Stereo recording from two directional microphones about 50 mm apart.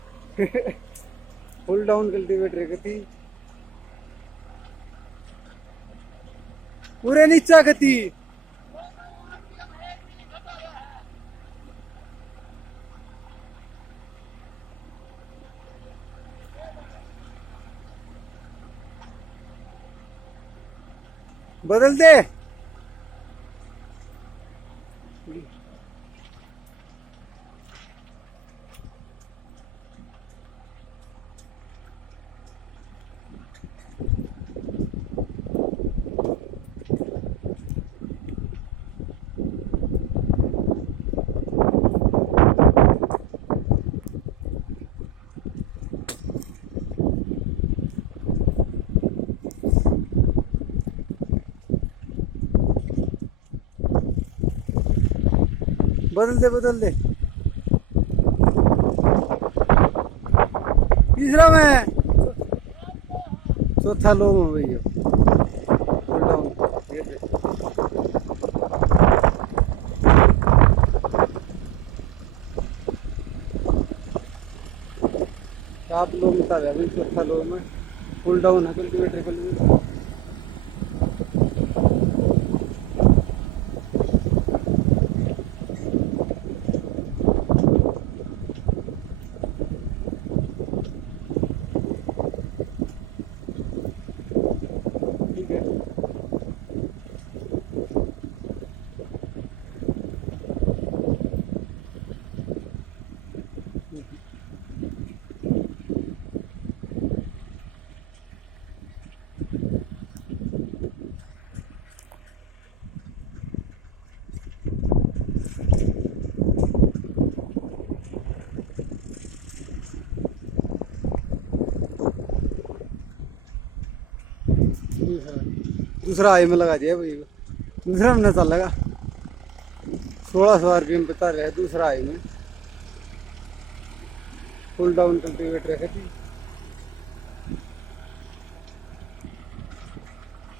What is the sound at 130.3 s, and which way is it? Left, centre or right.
Speech, centre.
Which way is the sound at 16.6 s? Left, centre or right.
Centre.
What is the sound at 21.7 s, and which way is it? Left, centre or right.
Speech, left.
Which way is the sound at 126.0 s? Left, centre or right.
Centre.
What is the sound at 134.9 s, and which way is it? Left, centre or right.
A man's voice, centre.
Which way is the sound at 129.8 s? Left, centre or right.
Centre.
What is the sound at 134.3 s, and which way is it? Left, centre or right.
Vehicle, centre.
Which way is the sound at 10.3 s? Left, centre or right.
Centre.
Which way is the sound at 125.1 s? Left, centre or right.
Centre.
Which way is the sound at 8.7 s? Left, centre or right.
Left.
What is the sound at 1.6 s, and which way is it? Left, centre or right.
A man's voice, left.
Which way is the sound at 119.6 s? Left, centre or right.
Centre.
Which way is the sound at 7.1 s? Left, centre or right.
Left.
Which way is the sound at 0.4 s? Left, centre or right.
Centre.